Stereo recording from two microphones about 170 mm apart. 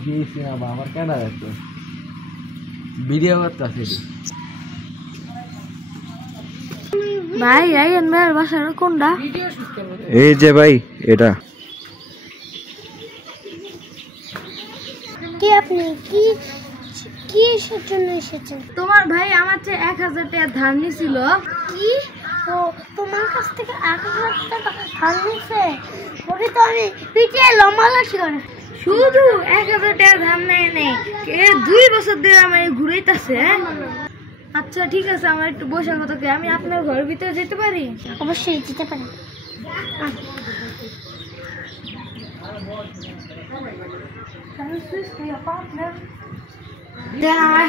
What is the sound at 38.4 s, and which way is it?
A woman's voice, 20° right (ahead or behind).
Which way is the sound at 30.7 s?
45° right (ahead or behind).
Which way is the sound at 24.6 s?
10° right (ahead or behind).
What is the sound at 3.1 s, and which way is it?
Speech, 30° left (ahead or behind).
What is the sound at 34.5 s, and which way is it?
A woman's voice, 35° right (ahead or behind).